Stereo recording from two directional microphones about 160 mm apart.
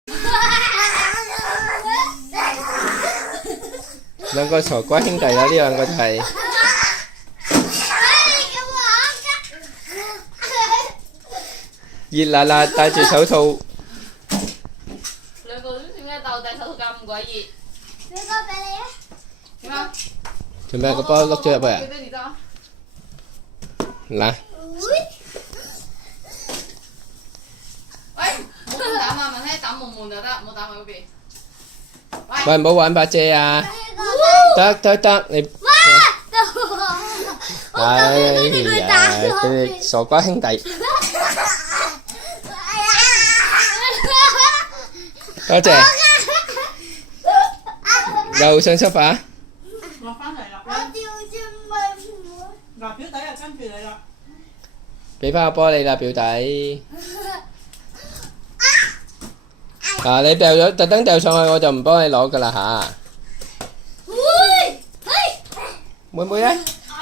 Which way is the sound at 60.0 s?
30° right (ahead or behind).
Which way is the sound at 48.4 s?
55° right (ahead or behind).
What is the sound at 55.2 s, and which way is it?
Speech, 35° right (ahead or behind).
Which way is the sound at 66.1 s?
25° right (ahead or behind).